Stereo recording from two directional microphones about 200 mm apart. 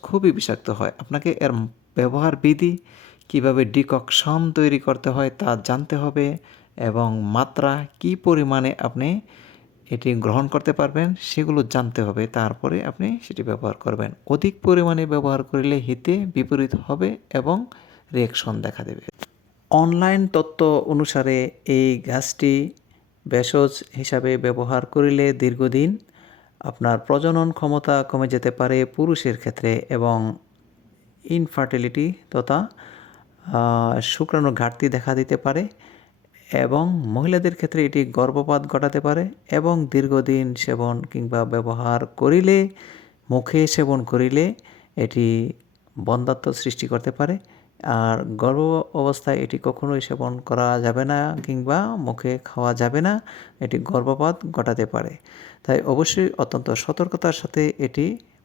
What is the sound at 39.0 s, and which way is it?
Speech, 30° left (ahead or behind).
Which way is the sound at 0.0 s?
30° left (ahead or behind).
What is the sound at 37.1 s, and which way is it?
Speech, 30° left (ahead or behind).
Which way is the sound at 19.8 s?
40° left (ahead or behind).